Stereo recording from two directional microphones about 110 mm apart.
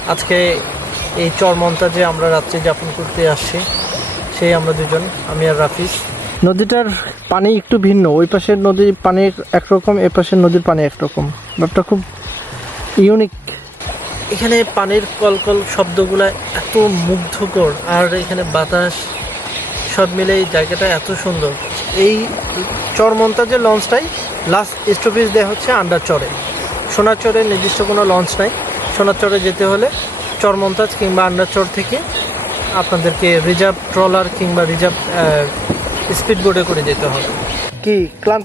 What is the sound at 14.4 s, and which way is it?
Speech, 15° left (ahead or behind).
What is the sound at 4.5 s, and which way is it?
Speech, 20° left (ahead or behind).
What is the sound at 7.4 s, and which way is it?
Speech, 20° right (ahead or behind).